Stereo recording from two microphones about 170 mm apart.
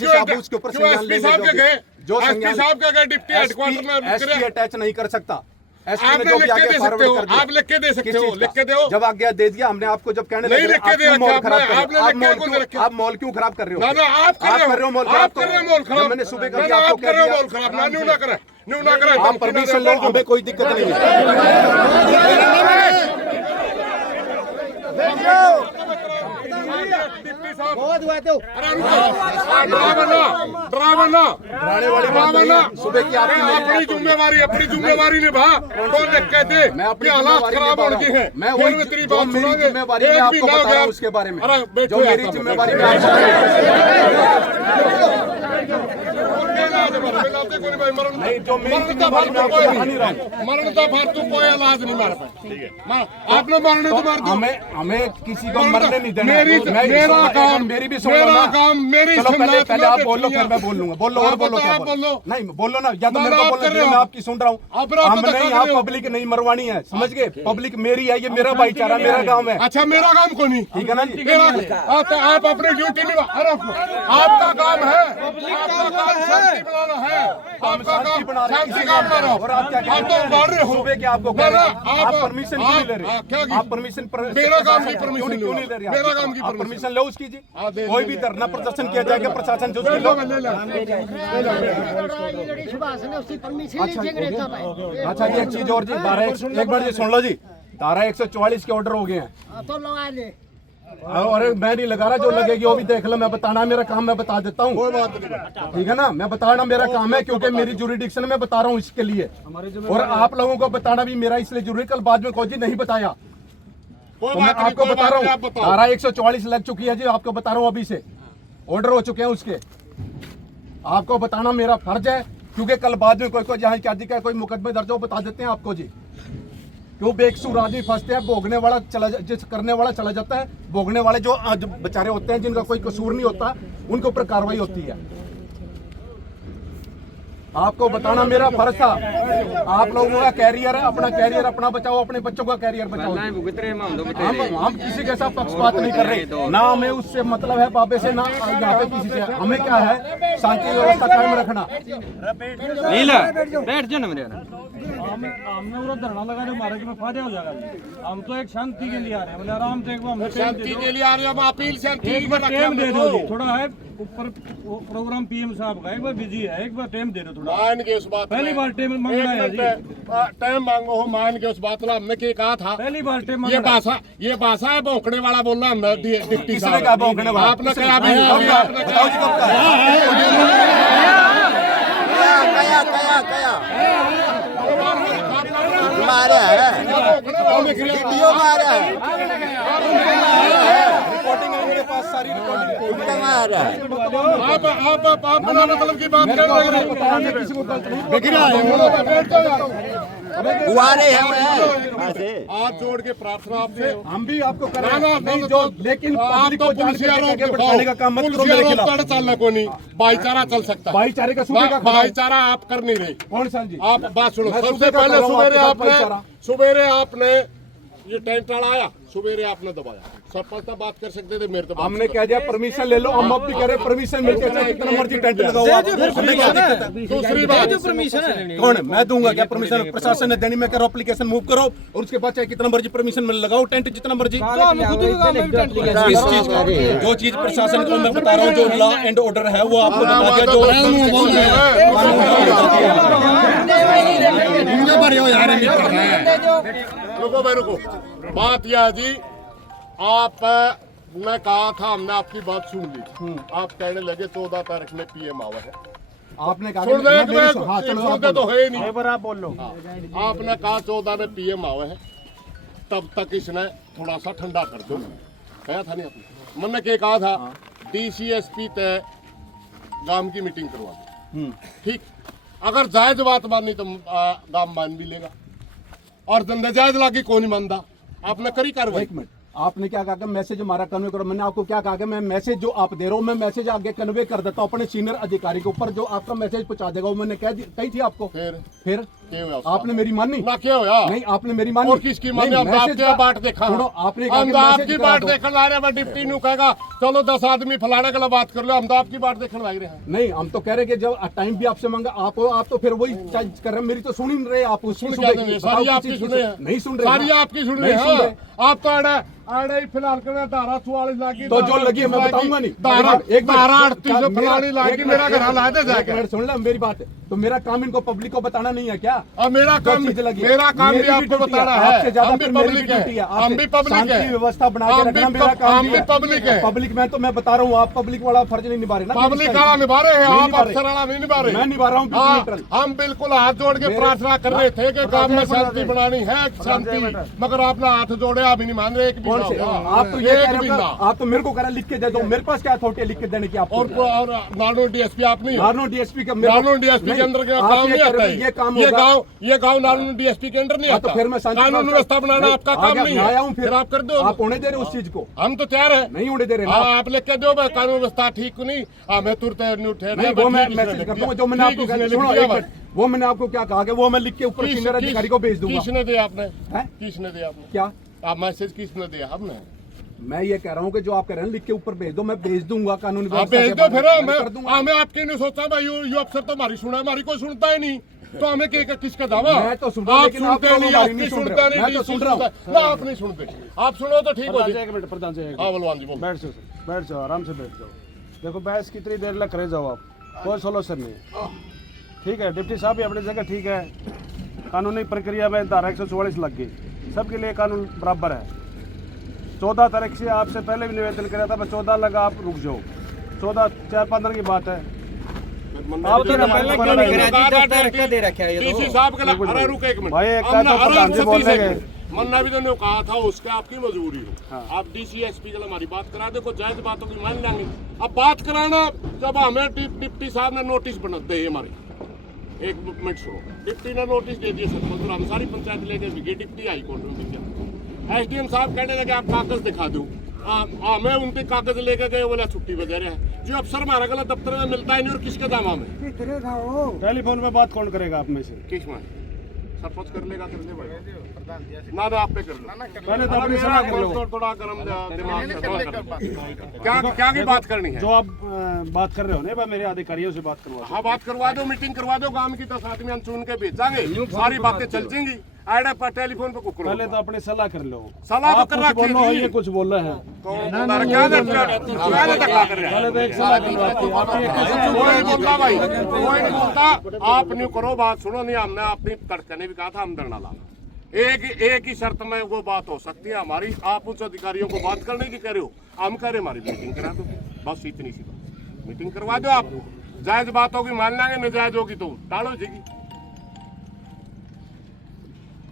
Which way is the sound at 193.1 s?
30° right (ahead or behind).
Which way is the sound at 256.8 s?
30° right (ahead or behind).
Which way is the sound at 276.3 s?
40° right (ahead or behind).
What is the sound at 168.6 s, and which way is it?
A man's voice, 15° left (ahead or behind).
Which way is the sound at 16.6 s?
40° right (ahead or behind).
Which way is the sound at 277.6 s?
40° right (ahead or behind).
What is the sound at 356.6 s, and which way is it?
A man's voice, 30° right (ahead or behind).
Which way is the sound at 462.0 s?
20° right (ahead or behind).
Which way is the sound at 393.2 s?
20° left (ahead or behind).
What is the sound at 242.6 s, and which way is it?
A man's voice, 40° left (ahead or behind).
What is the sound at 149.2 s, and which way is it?
A man's voice, 10° left (ahead or behind).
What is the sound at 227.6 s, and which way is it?
Speech, 50° left (ahead or behind).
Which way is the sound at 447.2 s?
15° right (ahead or behind).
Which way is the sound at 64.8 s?
35° right (ahead or behind).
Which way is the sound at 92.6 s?
5° right (ahead or behind).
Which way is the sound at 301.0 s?
25° left (ahead or behind).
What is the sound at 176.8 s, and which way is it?
A man's voice, 15° left (ahead or behind).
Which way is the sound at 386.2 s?
25° left (ahead or behind).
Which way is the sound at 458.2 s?
15° right (ahead or behind).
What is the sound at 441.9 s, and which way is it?
Speech, 10° right (ahead or behind).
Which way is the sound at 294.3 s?
30° right (ahead or behind).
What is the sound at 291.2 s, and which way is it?
Speech, 25° left (ahead or behind).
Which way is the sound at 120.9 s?
20° left (ahead or behind).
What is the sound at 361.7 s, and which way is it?
A man's voice, 30° right (ahead or behind).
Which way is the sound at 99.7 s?
5° right (ahead or behind).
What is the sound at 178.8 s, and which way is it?
Speech, 20° left (ahead or behind).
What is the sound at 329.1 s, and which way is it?
A man's voice, 25° right (ahead or behind).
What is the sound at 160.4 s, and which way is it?
Speech, 35° right (ahead or behind).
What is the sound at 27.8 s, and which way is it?
A man's voice, 85° right.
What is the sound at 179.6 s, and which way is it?
Speech, 50° right (ahead or behind).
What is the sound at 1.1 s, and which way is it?
Speech, 35° right (ahead or behind).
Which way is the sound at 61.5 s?
30° right (ahead or behind).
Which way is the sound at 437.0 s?
50° left (ahead or behind).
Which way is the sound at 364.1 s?
30° left (ahead or behind).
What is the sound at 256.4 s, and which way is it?
Speech, 25° left (ahead or behind).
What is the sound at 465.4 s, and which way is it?
Speech, 25° right (ahead or behind).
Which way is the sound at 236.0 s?
20° right (ahead or behind).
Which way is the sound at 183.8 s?
80° right.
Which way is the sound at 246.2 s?
40° right (ahead or behind).